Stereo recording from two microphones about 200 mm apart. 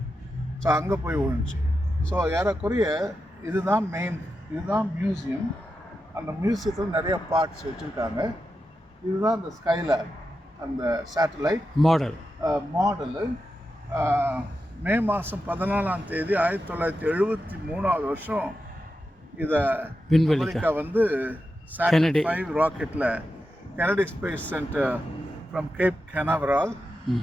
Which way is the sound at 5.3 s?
10° right (ahead or behind).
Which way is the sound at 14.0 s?
10° right (ahead or behind).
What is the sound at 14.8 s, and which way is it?
Speech, 10° right (ahead or behind).